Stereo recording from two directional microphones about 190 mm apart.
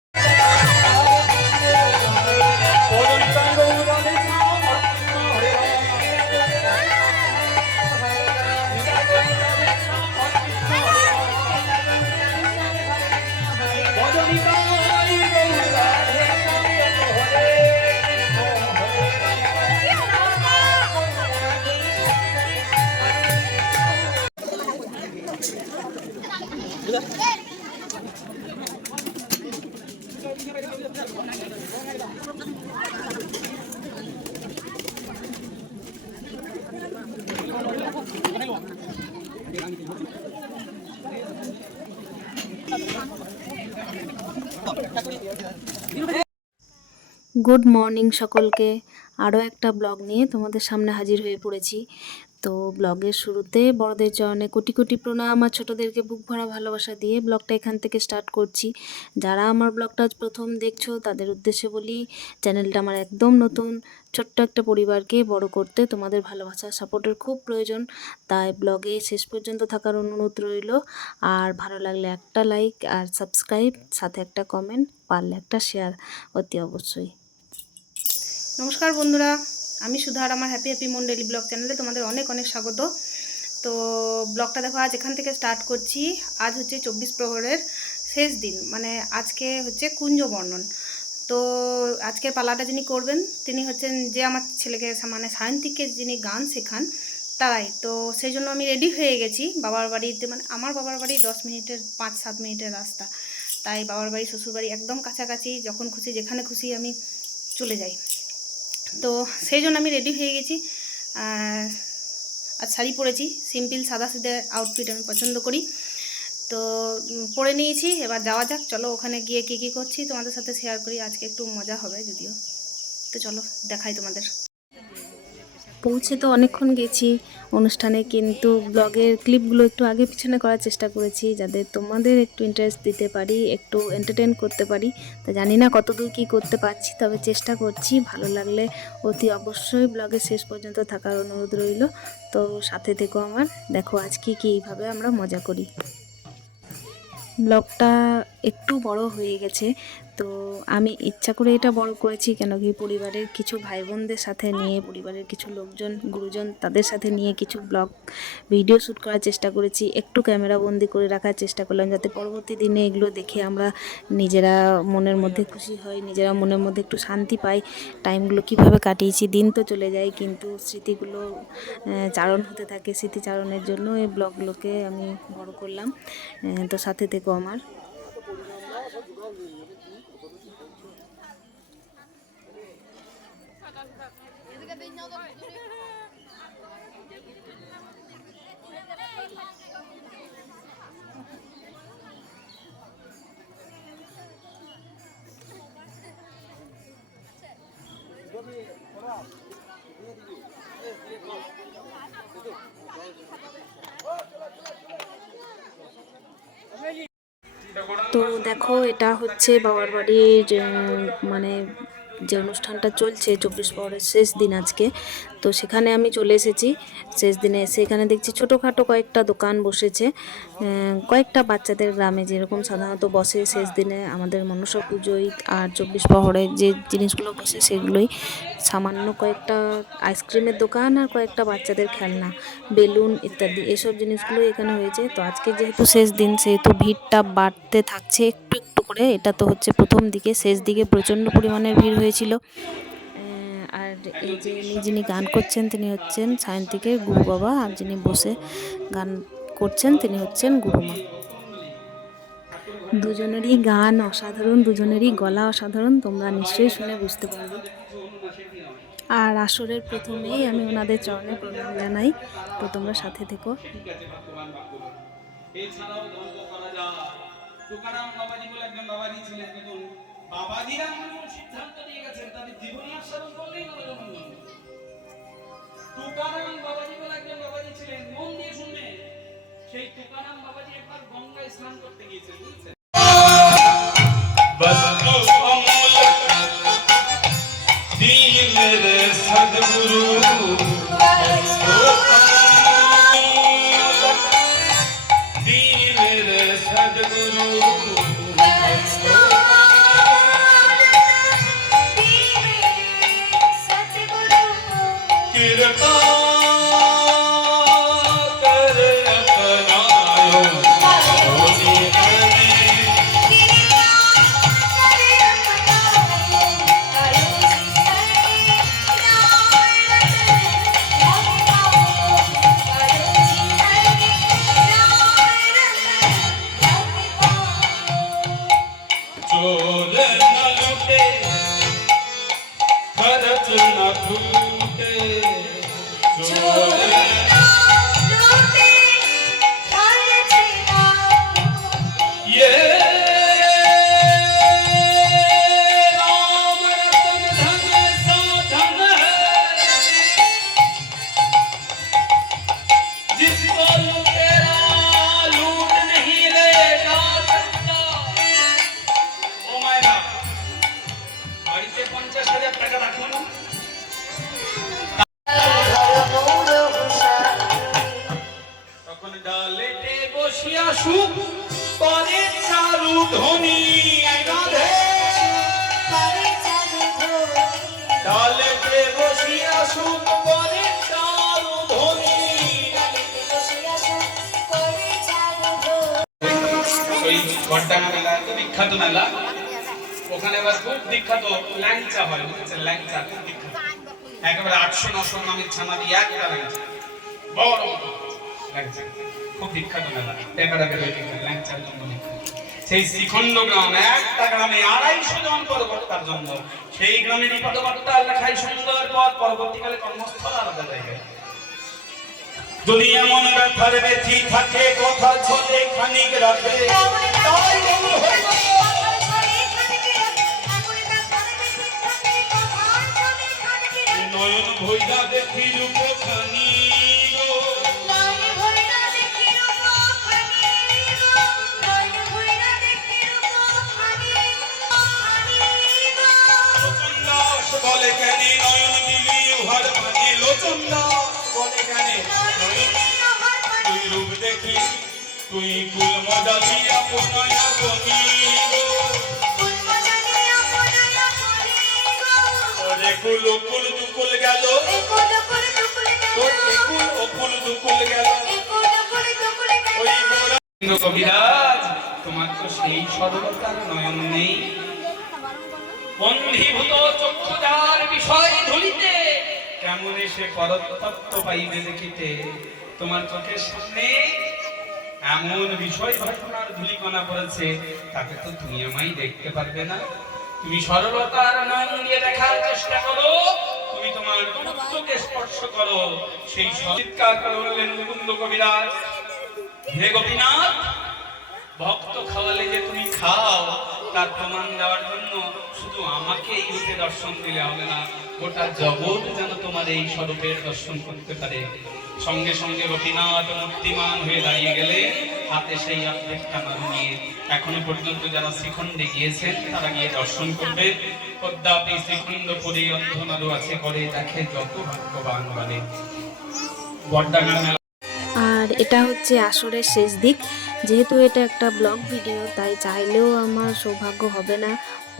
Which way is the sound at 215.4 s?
55° left (ahead or behind).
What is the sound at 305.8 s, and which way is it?
Music, 25° left (ahead or behind).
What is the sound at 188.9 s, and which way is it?
Chatter, 75° left (ahead or behind).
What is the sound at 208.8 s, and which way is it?
Speech, 60° left (ahead or behind).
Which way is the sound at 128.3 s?
40° left (ahead or behind).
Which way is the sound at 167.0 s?
65° left (ahead or behind).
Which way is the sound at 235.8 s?
Centre (ahead or behind).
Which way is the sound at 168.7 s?
Centre (ahead or behind).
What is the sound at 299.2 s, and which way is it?
Music, 25° left (ahead or behind).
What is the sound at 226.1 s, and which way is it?
Speech, centre (ahead or behind).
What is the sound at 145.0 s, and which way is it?
Speech, 60° left (ahead or behind).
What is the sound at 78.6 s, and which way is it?
Speech, 5° right (ahead or behind).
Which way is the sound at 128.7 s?
60° left (ahead or behind).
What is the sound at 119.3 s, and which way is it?
Cricket, 5° right (ahead or behind).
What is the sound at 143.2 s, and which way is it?
Speech, 65° left (ahead or behind).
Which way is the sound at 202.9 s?
30° left (ahead or behind).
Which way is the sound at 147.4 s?
60° left (ahead or behind).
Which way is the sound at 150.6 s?
60° left (ahead or behind).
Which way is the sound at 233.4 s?
60° left (ahead or behind).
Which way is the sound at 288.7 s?
5° left (ahead or behind).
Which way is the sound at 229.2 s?
60° left (ahead or behind).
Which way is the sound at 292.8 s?
10° right (ahead or behind).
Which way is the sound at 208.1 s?
60° left (ahead or behind).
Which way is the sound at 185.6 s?
65° left (ahead or behind).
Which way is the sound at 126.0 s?
65° left (ahead or behind).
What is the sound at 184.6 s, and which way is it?
Chatter, centre (ahead or behind).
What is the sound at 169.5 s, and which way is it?
Speech, 65° left (ahead or behind).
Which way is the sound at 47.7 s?
60° left (ahead or behind).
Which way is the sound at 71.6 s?
65° left (ahead or behind).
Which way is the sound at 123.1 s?
10° right (ahead or behind).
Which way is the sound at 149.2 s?
60° left (ahead or behind).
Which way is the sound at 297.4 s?
25° left (ahead or behind).